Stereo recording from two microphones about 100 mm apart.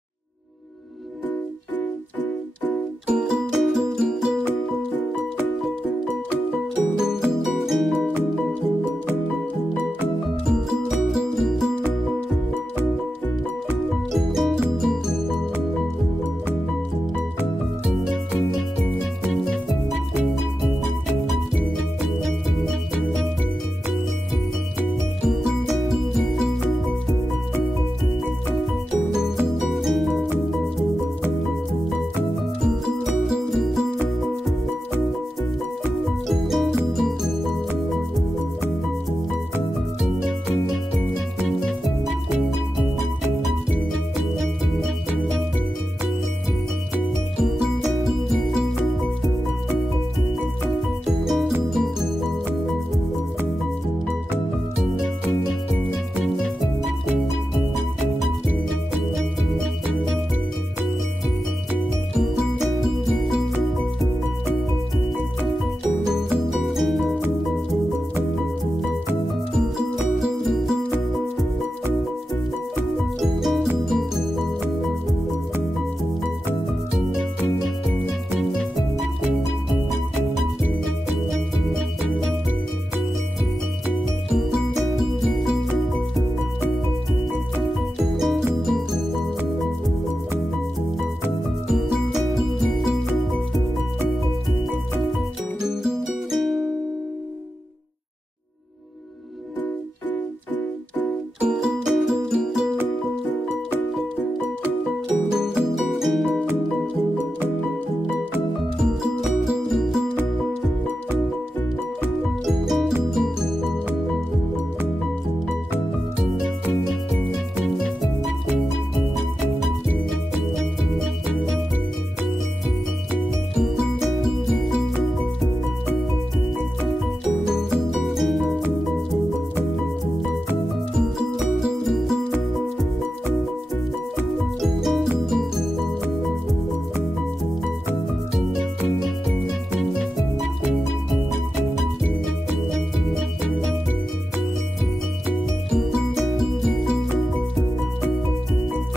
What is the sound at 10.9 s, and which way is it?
Music, centre (ahead or behind).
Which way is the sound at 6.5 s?
5° right (ahead or behind).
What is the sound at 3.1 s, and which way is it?
Music, 5° right (ahead or behind).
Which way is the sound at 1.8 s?
20° left (ahead or behind).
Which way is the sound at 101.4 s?
5° right (ahead or behind).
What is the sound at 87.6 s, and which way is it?
Music, centre (ahead or behind).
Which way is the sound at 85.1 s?
Centre (ahead or behind).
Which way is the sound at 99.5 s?
20° left (ahead or behind).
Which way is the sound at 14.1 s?
5° right (ahead or behind).